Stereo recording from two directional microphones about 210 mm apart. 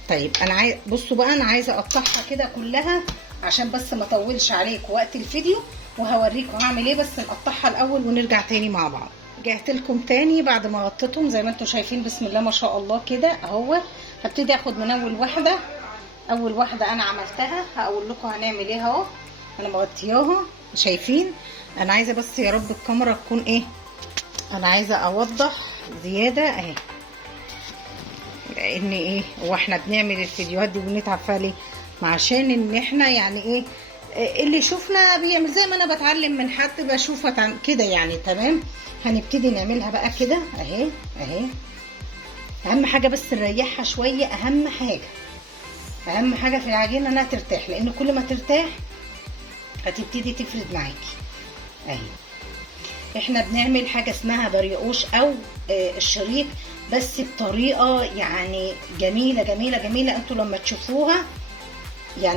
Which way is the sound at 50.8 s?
35° right (ahead or behind).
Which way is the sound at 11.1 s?
40° right (ahead or behind).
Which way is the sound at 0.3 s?
50° right (ahead or behind).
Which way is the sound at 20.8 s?
50° right (ahead or behind).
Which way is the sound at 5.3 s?
35° right (ahead or behind).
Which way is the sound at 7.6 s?
45° right (ahead or behind).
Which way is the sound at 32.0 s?
30° right (ahead or behind).